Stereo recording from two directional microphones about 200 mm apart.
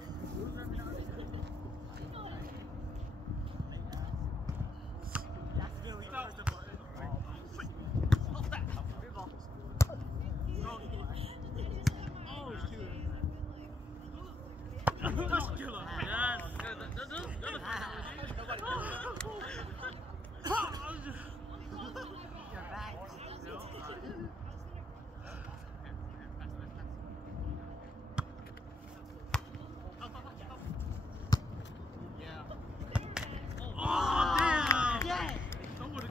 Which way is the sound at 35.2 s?
10° left (ahead or behind).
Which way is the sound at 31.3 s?
20° left (ahead or behind).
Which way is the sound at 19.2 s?
5° left (ahead or behind).